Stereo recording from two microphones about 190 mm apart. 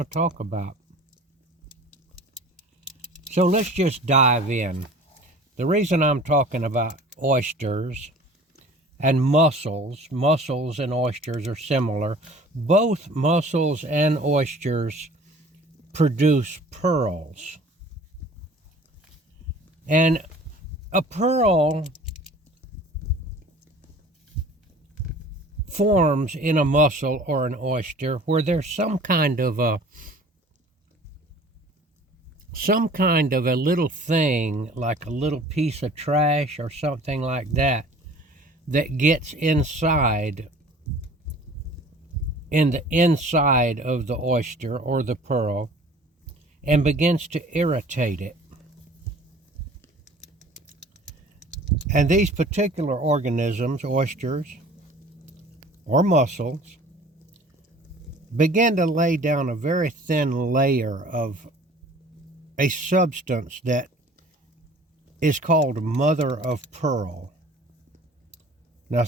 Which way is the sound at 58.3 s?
40° right (ahead or behind).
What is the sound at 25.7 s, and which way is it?
Speech, 40° right (ahead or behind).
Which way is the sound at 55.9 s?
40° right (ahead or behind).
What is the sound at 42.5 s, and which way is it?
Speech, 40° right (ahead or behind).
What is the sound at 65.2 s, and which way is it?
Speech, 40° right (ahead or behind).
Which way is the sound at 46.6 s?
40° right (ahead or behind).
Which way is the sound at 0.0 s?
40° right (ahead or behind).